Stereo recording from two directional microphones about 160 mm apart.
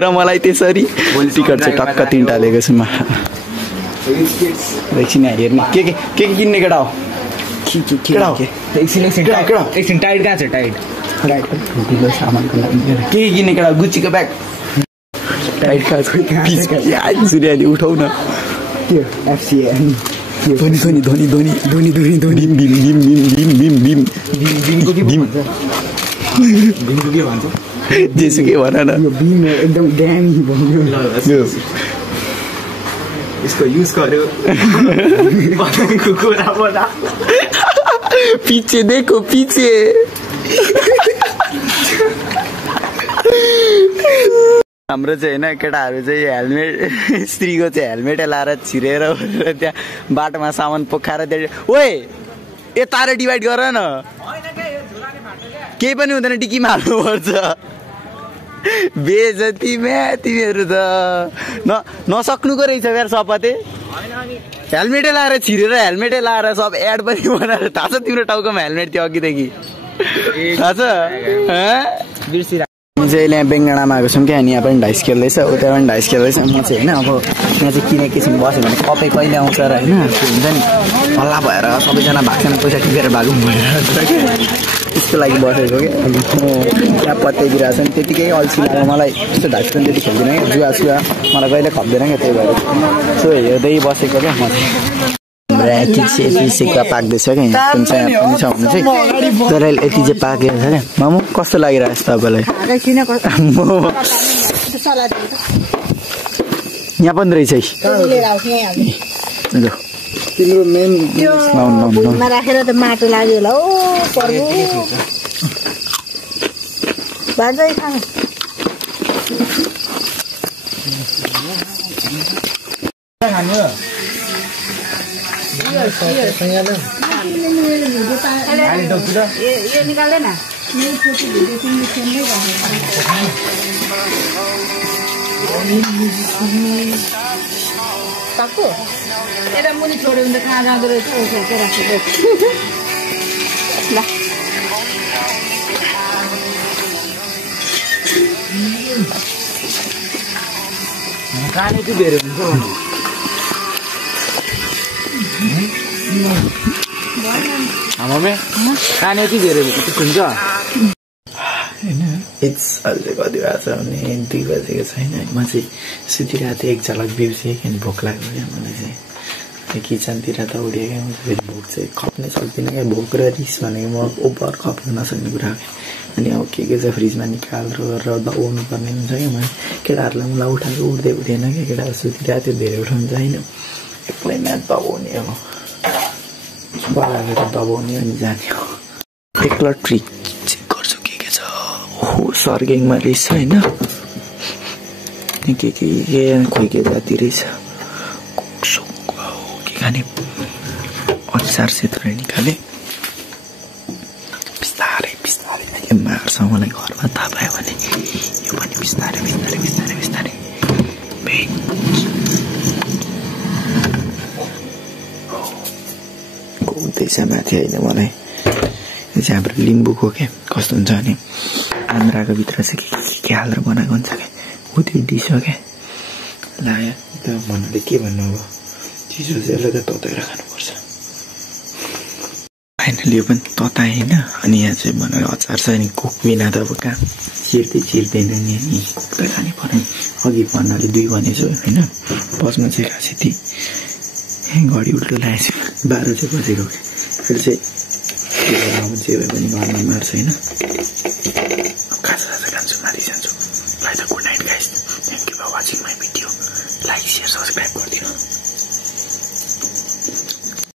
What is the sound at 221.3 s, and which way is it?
Speech, 30° right (ahead or behind).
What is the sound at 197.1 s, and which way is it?
Speech, 15° right (ahead or behind).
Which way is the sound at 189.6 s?
Centre (ahead or behind).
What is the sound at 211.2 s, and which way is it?
Vehicle, centre (ahead or behind).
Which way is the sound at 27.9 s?
Centre (ahead or behind).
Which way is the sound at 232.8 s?
5° left (ahead or behind).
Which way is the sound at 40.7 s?
10° right (ahead or behind).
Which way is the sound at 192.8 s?
5° right (ahead or behind).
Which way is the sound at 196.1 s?
Centre (ahead or behind).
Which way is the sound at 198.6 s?
Centre (ahead or behind).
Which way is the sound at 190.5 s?
5° left (ahead or behind).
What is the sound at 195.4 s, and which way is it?
Speech, 20° left (ahead or behind).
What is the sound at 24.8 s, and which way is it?
Speech, 5° right (ahead or behind).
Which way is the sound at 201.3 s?
5° right (ahead or behind).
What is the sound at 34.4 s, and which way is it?
Speech, 5° right (ahead or behind).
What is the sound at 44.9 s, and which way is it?
Speech, 5° right (ahead or behind).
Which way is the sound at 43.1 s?
15° right (ahead or behind).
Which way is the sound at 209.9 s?
Centre (ahead or behind).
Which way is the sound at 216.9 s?
20° right (ahead or behind).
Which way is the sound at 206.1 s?
5° left (ahead or behind).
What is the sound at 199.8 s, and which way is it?
Cricket, 5° left (ahead or behind).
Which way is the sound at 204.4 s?
Centre (ahead or behind).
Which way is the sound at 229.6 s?
5° right (ahead or behind).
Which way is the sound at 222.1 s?
15° right (ahead or behind).